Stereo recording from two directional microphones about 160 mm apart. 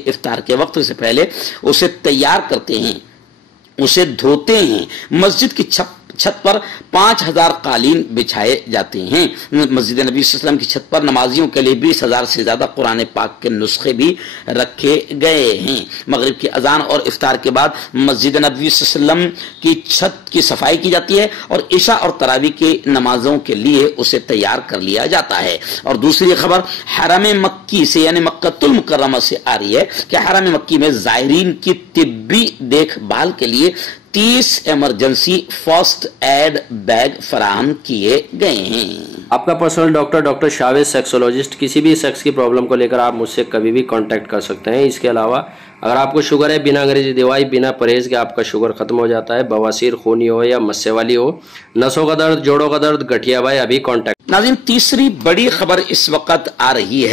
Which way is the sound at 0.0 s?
15° left (ahead or behind).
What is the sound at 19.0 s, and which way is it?
A man's voice, 20° left (ahead or behind).